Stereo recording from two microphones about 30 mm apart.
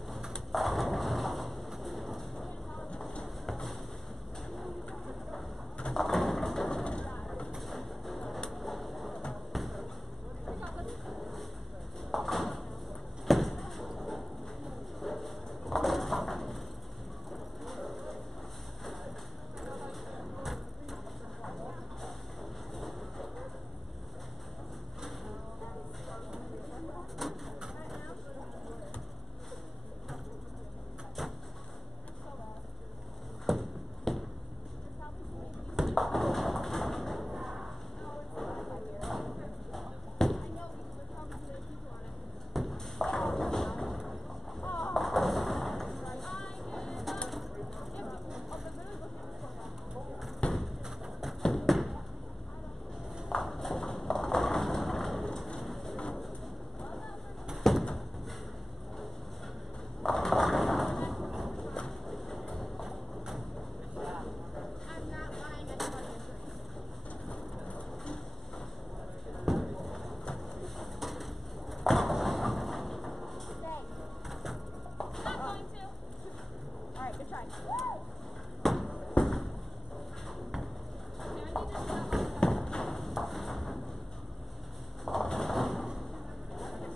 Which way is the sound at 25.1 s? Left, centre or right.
Centre.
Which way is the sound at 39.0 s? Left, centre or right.
Centre.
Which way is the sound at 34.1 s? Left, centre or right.
Centre.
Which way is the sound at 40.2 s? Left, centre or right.
Centre.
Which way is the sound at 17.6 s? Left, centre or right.
Centre.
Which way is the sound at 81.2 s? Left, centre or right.
Centre.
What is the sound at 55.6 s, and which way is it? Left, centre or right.
Rain, centre.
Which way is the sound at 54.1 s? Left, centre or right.
Centre.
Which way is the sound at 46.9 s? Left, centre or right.
Centre.